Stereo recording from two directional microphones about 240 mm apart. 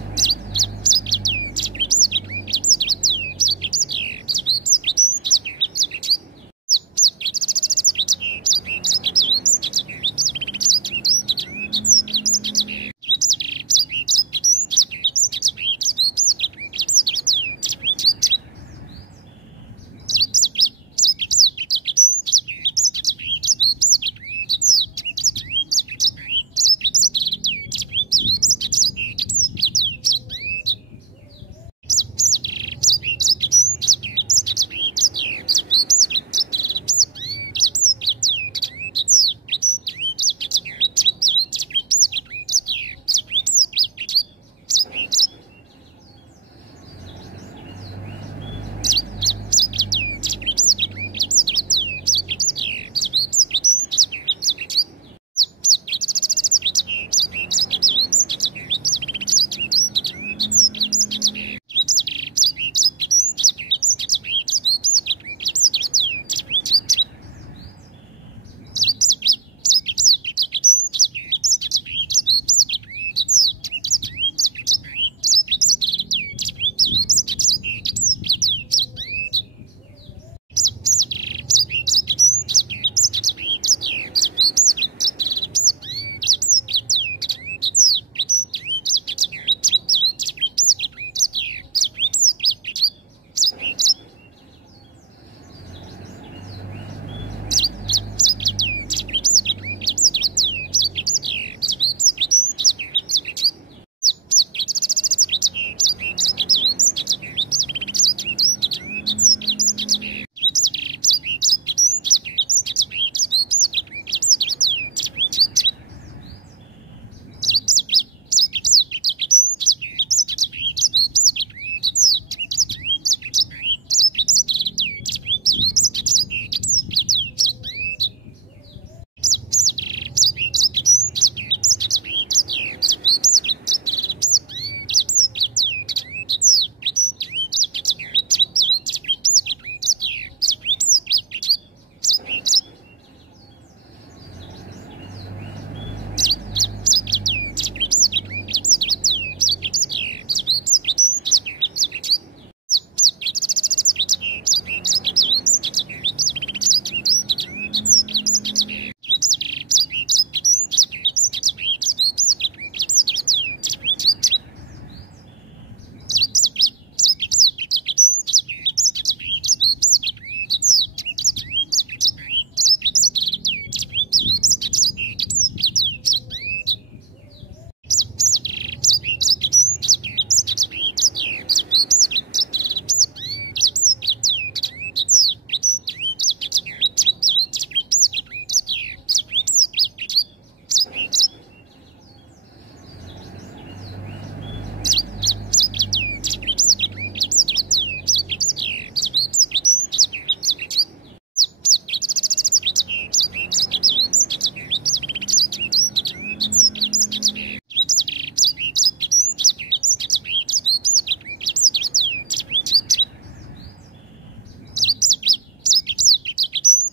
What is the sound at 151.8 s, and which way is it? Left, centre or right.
Chirp, centre.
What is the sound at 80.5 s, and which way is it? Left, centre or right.
Bird, centre.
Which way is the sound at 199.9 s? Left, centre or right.
Centre.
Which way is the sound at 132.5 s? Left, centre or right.
Centre.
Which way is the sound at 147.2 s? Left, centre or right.
Centre.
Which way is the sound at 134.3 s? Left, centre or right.
Centre.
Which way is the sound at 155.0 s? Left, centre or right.
Centre.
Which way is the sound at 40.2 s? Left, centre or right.
Right.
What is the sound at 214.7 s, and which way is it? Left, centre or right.
Bird, centre.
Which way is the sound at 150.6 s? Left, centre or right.
Centre.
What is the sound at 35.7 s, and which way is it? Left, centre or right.
Chirp, centre.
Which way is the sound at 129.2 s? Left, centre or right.
Centre.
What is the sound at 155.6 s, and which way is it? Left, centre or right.
Chirp, right.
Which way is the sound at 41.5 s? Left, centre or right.
Centre.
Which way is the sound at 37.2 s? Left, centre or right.
Centre.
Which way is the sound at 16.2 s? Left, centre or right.
Centre.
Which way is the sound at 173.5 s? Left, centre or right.
Centre.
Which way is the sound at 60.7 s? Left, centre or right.
Centre.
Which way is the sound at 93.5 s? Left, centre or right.
Centre.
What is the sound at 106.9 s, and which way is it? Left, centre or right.
Chirp, right.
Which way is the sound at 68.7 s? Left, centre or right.
Centre.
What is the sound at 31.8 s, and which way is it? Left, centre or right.
Bird, centre.